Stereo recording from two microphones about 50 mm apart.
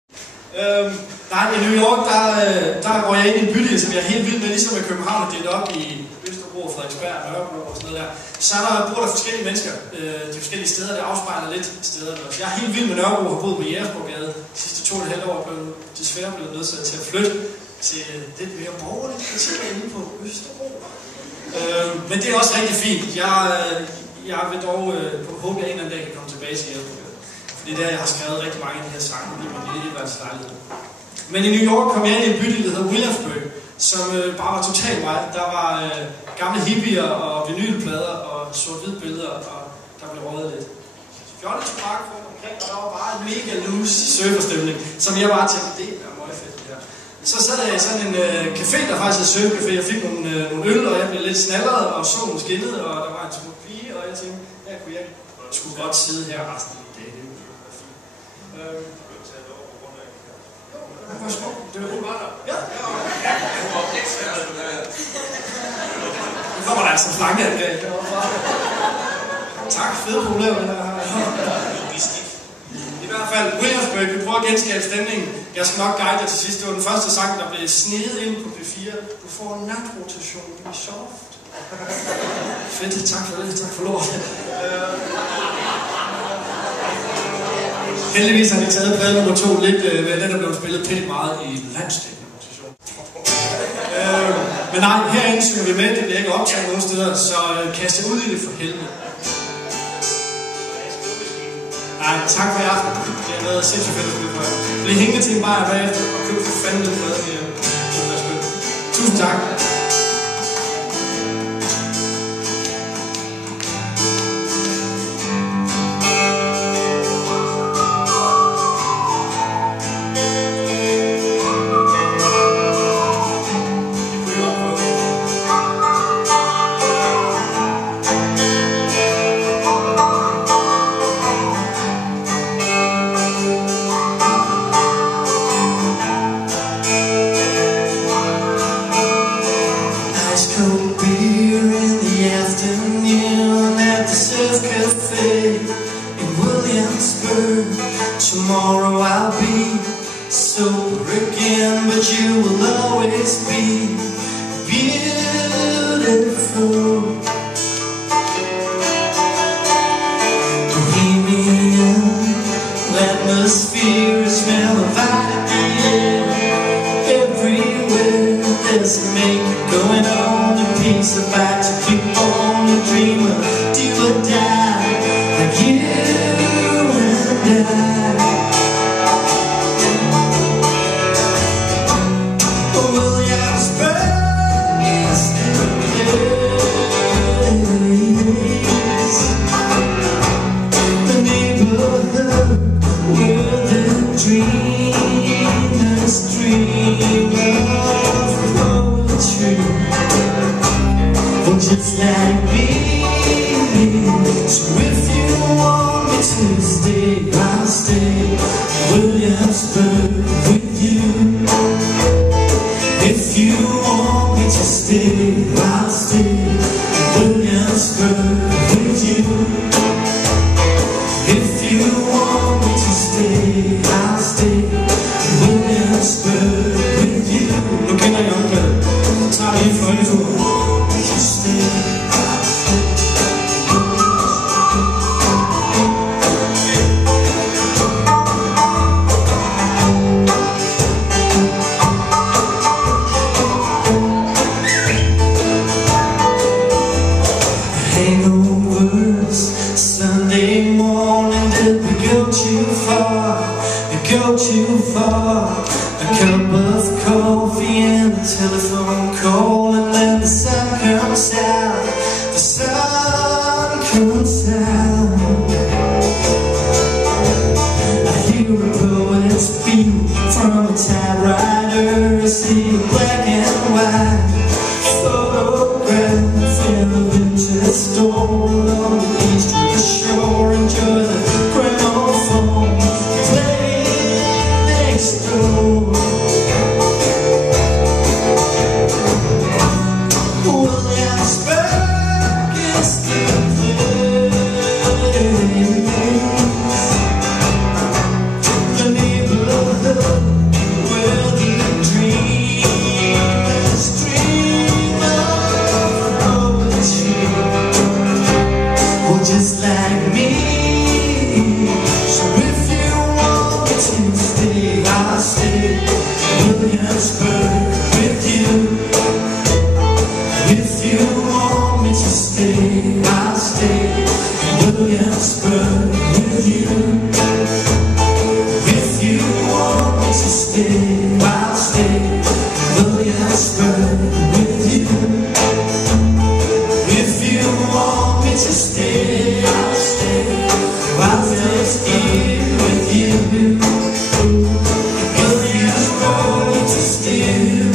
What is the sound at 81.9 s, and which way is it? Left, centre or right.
A man's voice, centre.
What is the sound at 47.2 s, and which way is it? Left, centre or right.
Speech, centre.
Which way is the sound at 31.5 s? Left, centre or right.
Centre.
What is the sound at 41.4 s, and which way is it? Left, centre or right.
A man's voice, centre.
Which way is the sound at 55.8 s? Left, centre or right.
Centre.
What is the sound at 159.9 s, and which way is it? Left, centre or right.
Music, centre.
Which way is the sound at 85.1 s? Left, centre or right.
Centre.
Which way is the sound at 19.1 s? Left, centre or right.
Centre.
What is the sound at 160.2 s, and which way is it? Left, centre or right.
Music, centre.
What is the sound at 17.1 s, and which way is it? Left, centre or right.
Speech, centre.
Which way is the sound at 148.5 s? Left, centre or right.
Centre.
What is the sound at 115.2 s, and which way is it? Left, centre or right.
Music, centre.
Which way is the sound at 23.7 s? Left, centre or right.
Centre.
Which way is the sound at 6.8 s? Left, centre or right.
Centre.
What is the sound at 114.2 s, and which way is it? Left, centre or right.
Music, left.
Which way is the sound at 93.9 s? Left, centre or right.
Centre.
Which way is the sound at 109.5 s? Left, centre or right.
Centre.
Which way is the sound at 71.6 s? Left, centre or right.
Centre.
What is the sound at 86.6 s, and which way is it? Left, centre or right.
Music, centre.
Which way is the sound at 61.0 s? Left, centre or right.
Centre.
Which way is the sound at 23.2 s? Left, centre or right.
Centre.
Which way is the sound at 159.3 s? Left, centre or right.
Centre.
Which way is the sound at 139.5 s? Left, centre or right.
Centre.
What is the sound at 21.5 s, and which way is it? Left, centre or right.
A man's voice, centre.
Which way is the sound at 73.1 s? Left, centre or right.
Centre.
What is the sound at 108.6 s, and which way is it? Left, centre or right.
Music, centre.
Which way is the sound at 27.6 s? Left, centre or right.
Centre.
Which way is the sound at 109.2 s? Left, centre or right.
Centre.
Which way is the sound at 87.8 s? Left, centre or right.
Centre.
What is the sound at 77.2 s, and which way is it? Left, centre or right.
A man's voice, centre.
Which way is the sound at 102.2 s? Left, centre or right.
Centre.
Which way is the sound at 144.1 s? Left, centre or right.
Centre.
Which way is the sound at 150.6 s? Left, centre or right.
Centre.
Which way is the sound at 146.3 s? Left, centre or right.
Centre.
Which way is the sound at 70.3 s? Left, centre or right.
Centre.